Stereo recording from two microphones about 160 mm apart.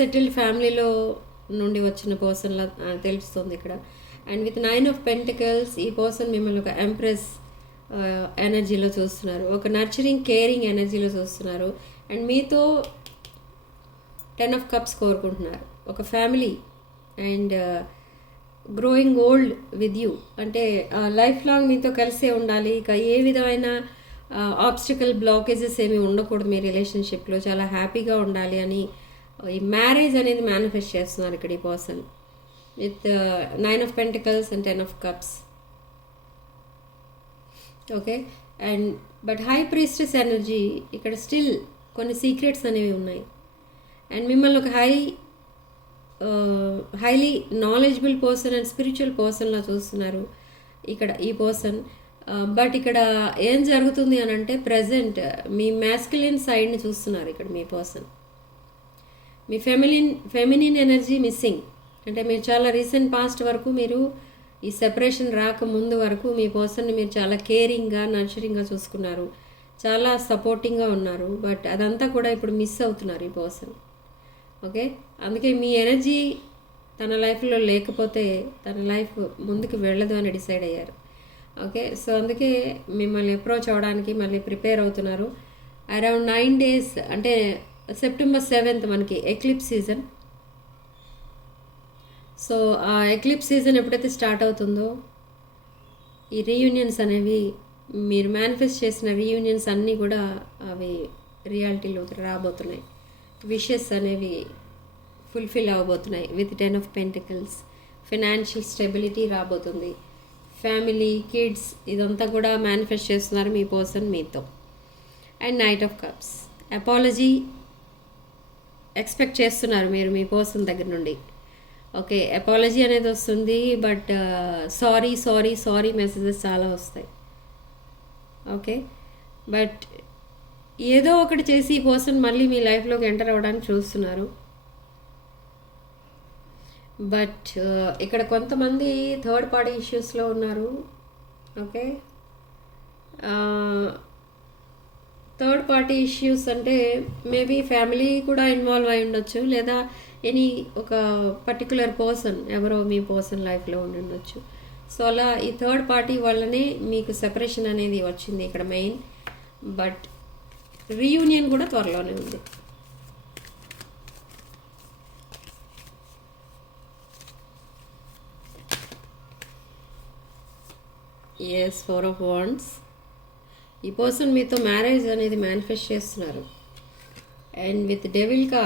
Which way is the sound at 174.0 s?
70° left (ahead or behind).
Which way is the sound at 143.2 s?
90° left.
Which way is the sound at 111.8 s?
70° left (ahead or behind).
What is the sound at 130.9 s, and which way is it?
A woman's voice, 90° left.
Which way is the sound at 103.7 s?
75° left (ahead or behind).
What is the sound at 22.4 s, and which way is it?
A woman's voice, 90° left.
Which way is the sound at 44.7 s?
80° left.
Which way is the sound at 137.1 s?
90° left.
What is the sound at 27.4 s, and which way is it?
Speech, 85° left.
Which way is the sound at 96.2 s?
75° left (ahead or behind).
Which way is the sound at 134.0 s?
90° left.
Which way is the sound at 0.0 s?
80° left.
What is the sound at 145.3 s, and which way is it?
Speech, 75° left (ahead or behind).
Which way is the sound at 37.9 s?
75° left (ahead or behind).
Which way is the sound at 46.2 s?
90° left.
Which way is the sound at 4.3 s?
75° left (ahead or behind).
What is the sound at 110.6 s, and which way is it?
Speech, 75° left (ahead or behind).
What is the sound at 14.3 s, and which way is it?
A woman's voice, 75° left (ahead or behind).